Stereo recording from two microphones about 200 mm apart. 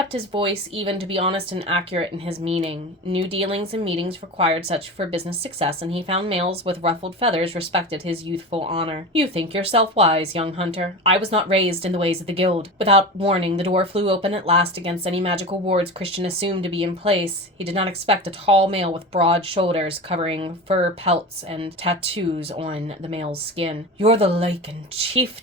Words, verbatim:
kept his voice even to be honest and accurate in his meaning. New dealings and meetings required such for business success, and he found males with ruffled feathers respected his youthful honor. You think yourself wise, young hunter. I was not raised in the ways of the guild. Without warning, the door flew open at last against any magical wards Christian assumed to be in place. He did not expect a tall male with broad shoulders covering fur pelts and tattoos on the male's skin. You're the Lycan chieftain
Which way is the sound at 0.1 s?
25° right (ahead or behind).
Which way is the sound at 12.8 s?
30° right (ahead or behind).